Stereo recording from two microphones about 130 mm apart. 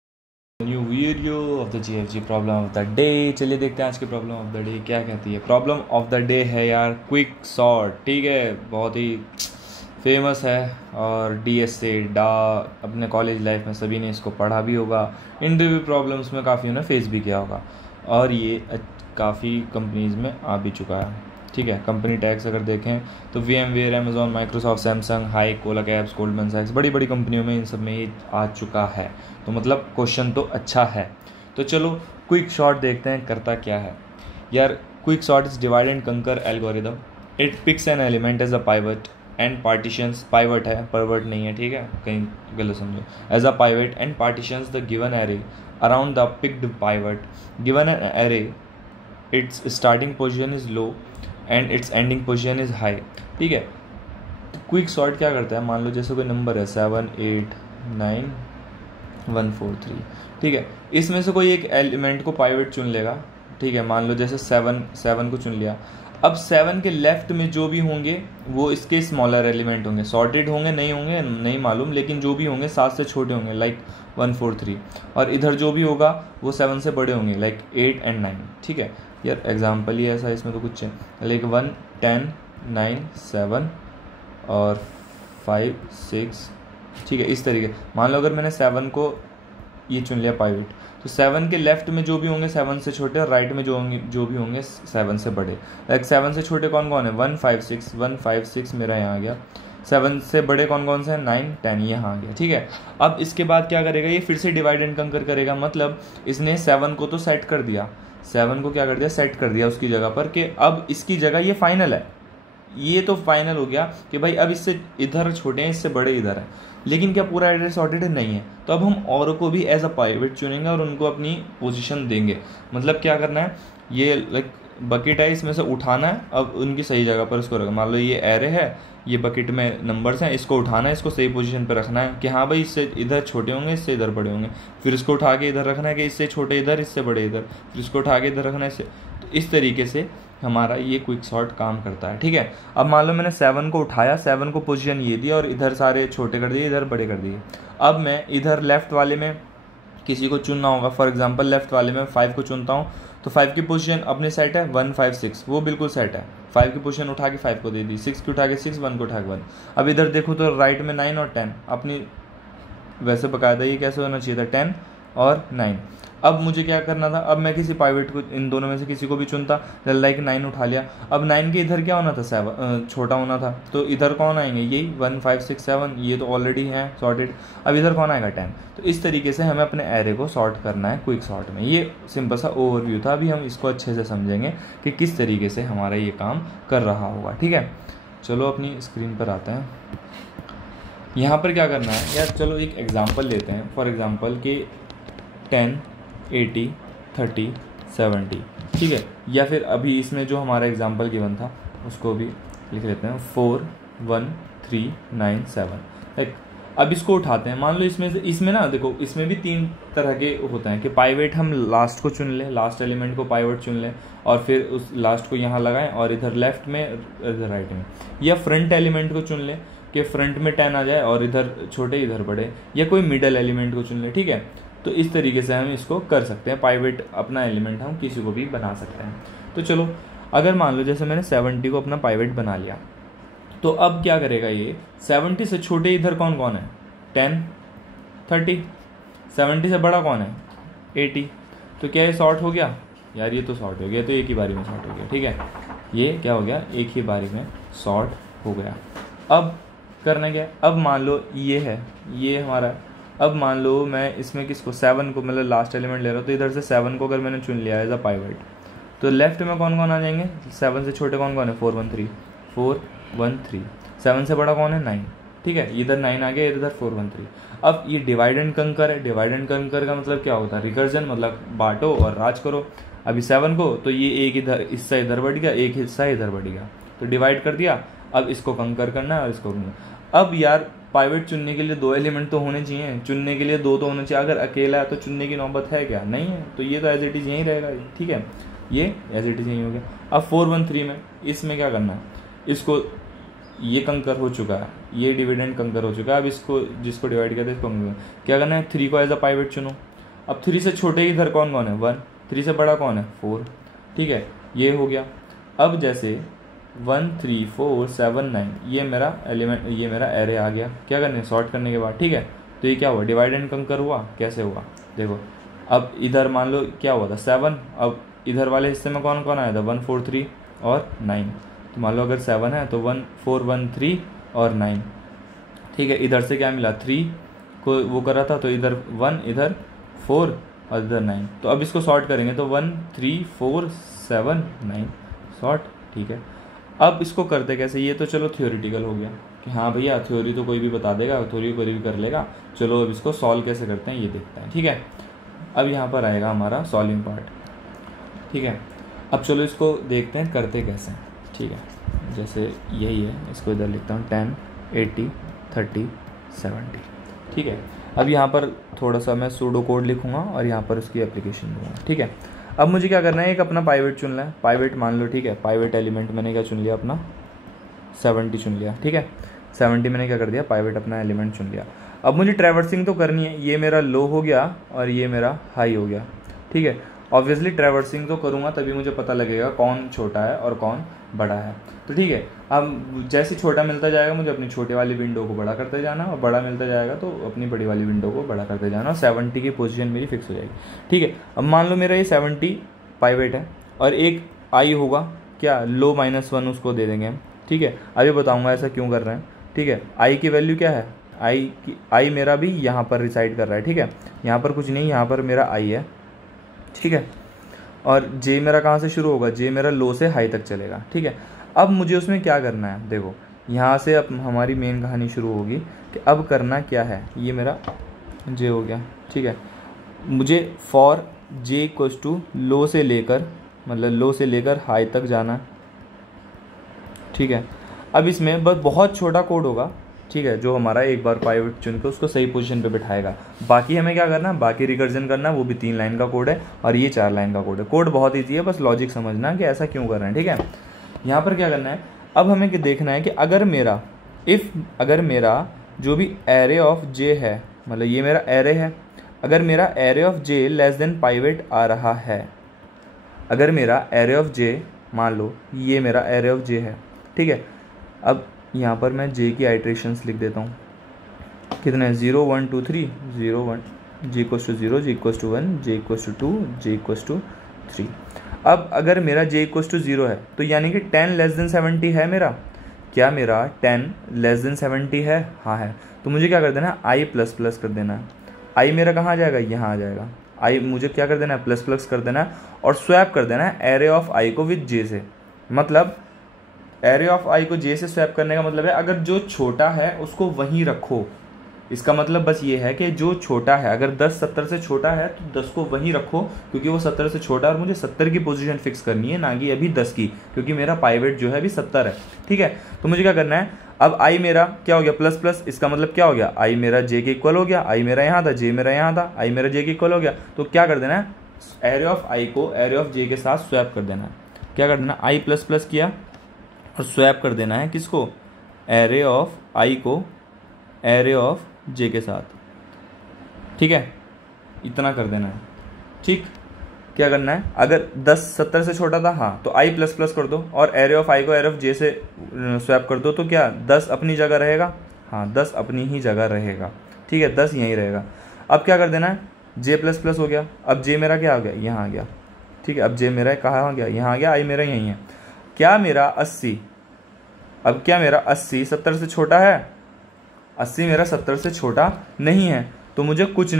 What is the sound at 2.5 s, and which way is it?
Speech, 30° left (ahead or behind).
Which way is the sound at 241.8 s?
35° left (ahead or behind).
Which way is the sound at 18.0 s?
35° left (ahead or behind).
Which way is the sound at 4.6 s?
45° left (ahead or behind).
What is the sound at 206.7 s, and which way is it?
Speech, 35° left (ahead or behind).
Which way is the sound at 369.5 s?
20° left (ahead or behind).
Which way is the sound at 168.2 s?
15° left (ahead or behind).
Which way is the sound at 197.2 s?
45° left (ahead or behind).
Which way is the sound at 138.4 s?
40° left (ahead or behind).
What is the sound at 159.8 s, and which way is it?
Speech, 20° left (ahead or behind).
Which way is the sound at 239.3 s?
40° left (ahead or behind).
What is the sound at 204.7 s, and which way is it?
Speech, 35° left (ahead or behind).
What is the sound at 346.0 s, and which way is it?
Speech, 35° left (ahead or behind).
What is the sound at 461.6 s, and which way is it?
Speech, 25° left (ahead or behind).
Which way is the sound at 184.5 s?
20° left (ahead or behind).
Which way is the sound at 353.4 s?
30° left (ahead or behind).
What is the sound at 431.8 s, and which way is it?
Speech, 35° left (ahead or behind).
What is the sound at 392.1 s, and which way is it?
A man's voice, 30° left (ahead or behind).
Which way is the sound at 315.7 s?
35° left (ahead or behind).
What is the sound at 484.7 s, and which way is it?
Speech, 25° left (ahead or behind).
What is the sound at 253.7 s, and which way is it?
A man's voice, 25° left (ahead or behind).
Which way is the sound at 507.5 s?
25° left (ahead or behind).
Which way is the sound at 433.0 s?
20° left (ahead or behind).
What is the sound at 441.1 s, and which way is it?
Speech, 35° left (ahead or behind).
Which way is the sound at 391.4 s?
25° left (ahead or behind).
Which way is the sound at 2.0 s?
40° left (ahead or behind).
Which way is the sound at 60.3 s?
35° left (ahead or behind).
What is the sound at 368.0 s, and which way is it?
Speech, 35° left (ahead or behind).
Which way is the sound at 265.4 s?
35° left (ahead or behind).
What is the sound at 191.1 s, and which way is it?
Speech, 45° left (ahead or behind).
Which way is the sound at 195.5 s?
40° left (ahead or behind).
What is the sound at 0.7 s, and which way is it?
Speech, 35° left (ahead or behind).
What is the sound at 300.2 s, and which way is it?
Speech, 40° left (ahead or behind).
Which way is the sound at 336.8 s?
35° left (ahead or behind).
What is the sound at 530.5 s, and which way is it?
A man's voice, 20° left (ahead or behind).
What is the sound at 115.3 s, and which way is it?
Speech, 40° left (ahead or behind).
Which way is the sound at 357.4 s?
40° left (ahead or behind).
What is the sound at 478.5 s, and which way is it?
Speech, 20° left (ahead or behind).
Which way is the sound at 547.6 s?
20° left (ahead or behind).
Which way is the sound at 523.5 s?
40° left (ahead or behind).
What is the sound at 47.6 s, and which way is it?
Speech, 35° left (ahead or behind).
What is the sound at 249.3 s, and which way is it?
A man's voice, 35° left (ahead or behind).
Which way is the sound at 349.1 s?
40° left (ahead or behind).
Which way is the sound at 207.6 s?
40° left (ahead or behind).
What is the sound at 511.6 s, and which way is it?
Speech, 30° left (ahead or behind).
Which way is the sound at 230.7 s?
30° left (ahead or behind).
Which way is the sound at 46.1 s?
40° left (ahead or behind).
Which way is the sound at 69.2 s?
35° left (ahead or behind).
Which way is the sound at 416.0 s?
25° left (ahead or behind).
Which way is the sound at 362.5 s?
20° left (ahead or behind).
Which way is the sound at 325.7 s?
35° left (ahead or behind).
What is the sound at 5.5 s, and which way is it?
Speech, 30° left (ahead or behind).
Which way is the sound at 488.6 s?
30° left (ahead or behind).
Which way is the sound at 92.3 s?
30° left (ahead or behind).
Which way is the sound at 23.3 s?
40° left (ahead or behind).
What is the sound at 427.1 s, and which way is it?
Speech, 35° left (ahead or behind).